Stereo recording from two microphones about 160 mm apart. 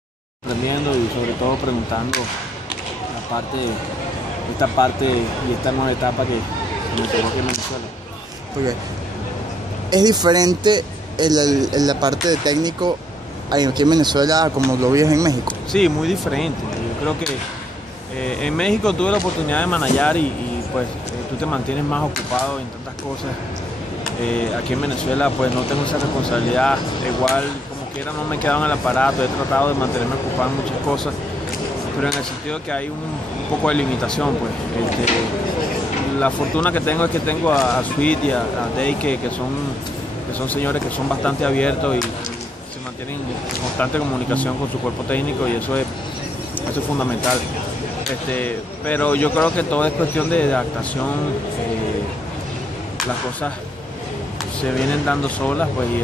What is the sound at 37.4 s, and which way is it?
Speech, 10° left (ahead or behind).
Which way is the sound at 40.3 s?
10° left (ahead or behind).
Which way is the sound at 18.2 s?
5° left (ahead or behind).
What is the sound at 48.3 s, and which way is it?
Speech, 10° left (ahead or behind).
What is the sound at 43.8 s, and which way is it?
Speech, 10° left (ahead or behind).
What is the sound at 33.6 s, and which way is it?
Speech, 5° left (ahead or behind).